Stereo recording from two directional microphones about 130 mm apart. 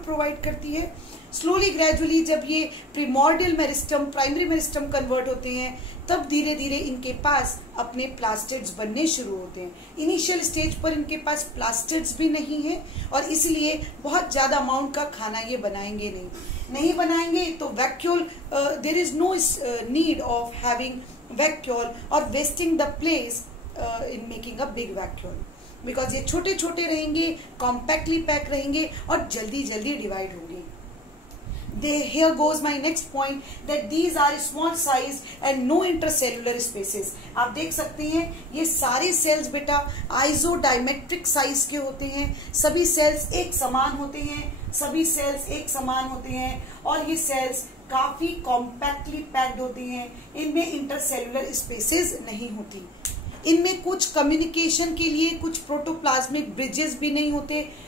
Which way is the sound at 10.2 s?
45° left (ahead or behind).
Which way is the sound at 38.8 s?
50° left (ahead or behind).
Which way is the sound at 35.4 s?
40° left (ahead or behind).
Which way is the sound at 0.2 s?
45° left (ahead or behind).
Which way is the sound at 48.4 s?
15° left (ahead or behind).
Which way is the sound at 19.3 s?
50° left (ahead or behind).